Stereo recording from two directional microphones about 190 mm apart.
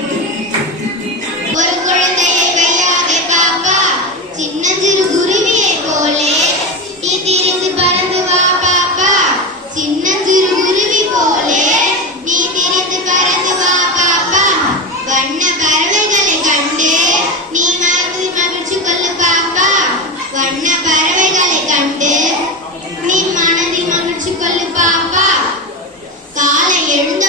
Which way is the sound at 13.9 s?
40° right (ahead or behind).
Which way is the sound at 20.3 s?
40° right (ahead or behind).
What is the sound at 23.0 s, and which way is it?
Child singing, 40° right (ahead or behind).